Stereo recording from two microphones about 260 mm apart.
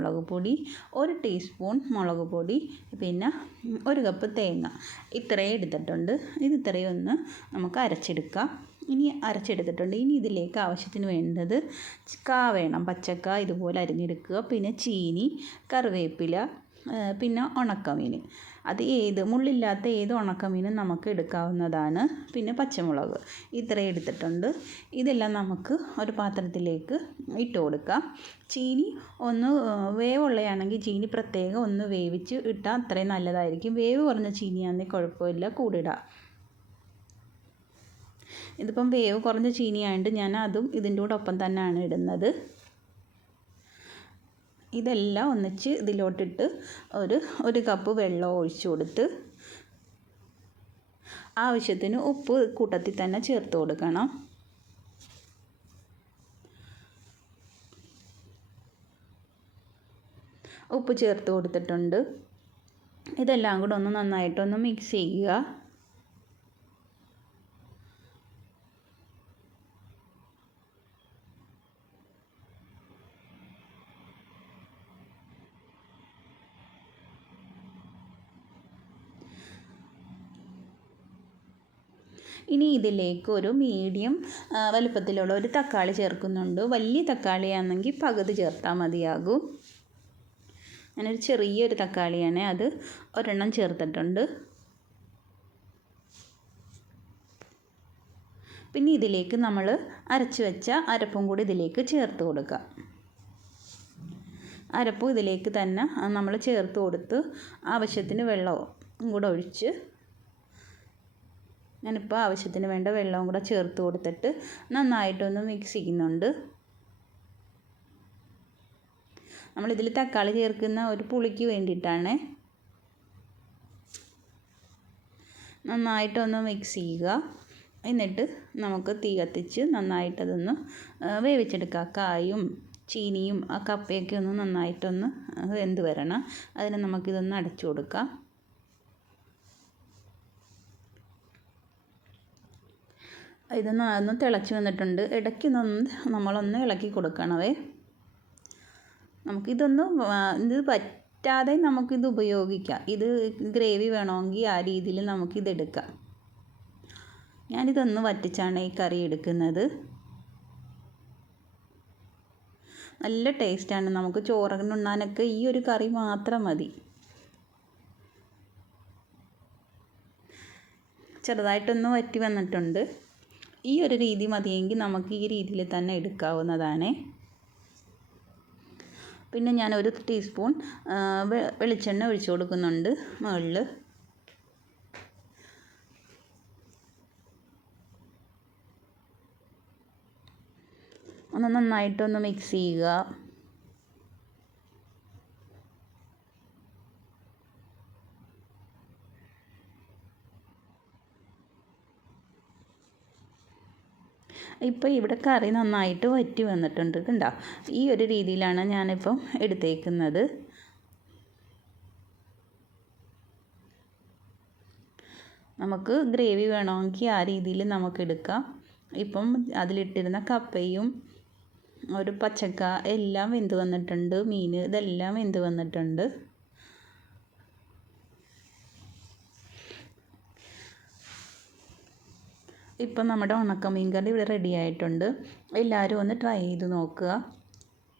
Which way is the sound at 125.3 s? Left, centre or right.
Centre.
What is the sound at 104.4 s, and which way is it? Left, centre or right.
A woman's voice, centre.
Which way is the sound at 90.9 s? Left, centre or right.
Centre.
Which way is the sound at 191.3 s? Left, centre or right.
Centre.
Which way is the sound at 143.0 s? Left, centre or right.
Centre.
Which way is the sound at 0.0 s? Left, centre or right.
Centre.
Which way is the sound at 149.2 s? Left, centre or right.
Centre.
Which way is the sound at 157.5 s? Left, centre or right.
Centre.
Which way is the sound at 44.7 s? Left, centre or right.
Centre.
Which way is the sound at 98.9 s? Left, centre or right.
Centre.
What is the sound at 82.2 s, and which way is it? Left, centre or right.
A woman's voice, centre.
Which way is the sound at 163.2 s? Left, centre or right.
Centre.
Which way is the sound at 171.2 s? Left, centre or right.
Centre.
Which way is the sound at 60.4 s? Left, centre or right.
Centre.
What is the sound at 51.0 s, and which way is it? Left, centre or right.
A woman's voice, centre.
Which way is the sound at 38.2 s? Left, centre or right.
Centre.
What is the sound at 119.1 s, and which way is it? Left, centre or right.
A woman's voice, centre.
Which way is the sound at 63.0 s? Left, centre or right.
Centre.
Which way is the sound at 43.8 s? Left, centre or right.
Centre.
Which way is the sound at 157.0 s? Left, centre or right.
Centre.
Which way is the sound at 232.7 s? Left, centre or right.
Centre.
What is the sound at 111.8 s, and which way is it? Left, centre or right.
A woman's voice, centre.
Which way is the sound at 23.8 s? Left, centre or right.
Centre.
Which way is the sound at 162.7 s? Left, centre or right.
Centre.